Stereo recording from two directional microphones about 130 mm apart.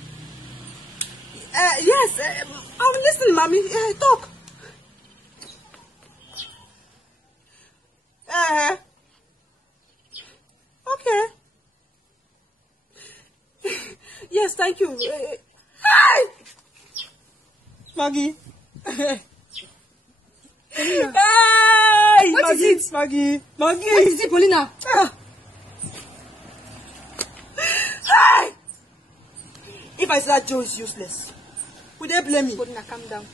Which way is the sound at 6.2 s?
15° right (ahead or behind).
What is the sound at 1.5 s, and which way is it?
A woman's voice, 15° left (ahead or behind).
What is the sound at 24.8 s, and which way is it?
Speech, 15° left (ahead or behind).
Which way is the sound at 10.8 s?
10° left (ahead or behind).